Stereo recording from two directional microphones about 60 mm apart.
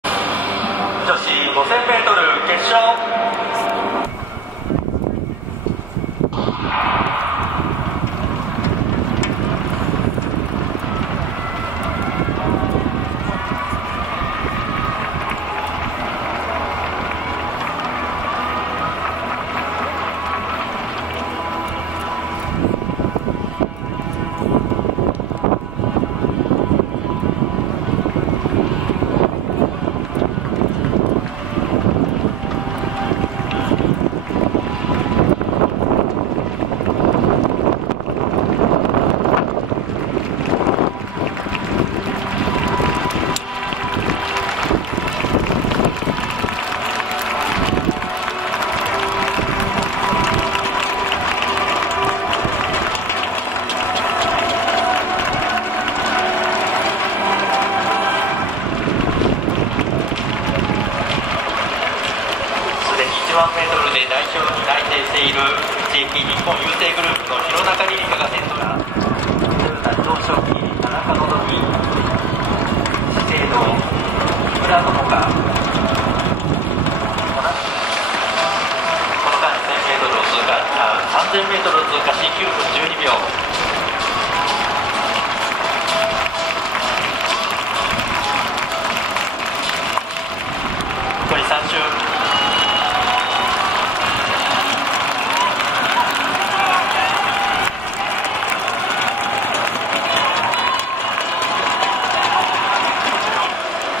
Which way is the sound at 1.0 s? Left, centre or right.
Right.